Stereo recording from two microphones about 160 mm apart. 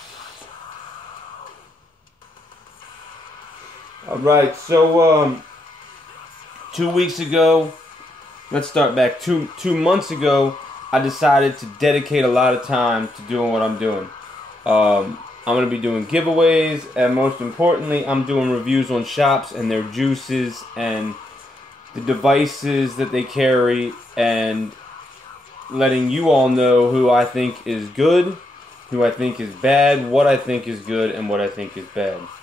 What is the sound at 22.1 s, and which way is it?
Speech, 5° right (ahead or behind).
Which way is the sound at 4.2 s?
20° right (ahead or behind).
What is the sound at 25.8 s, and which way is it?
Speech, 5° right (ahead or behind).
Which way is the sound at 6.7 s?
Centre (ahead or behind).